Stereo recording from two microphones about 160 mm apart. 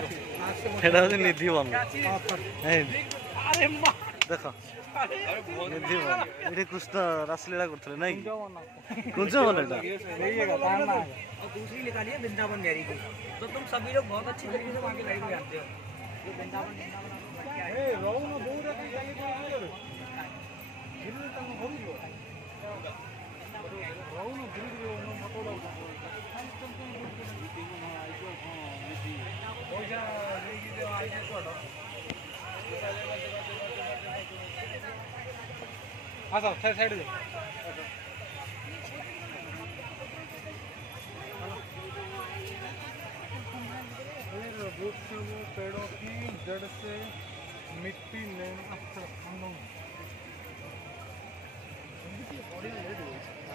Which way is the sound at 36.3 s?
65° left (ahead or behind).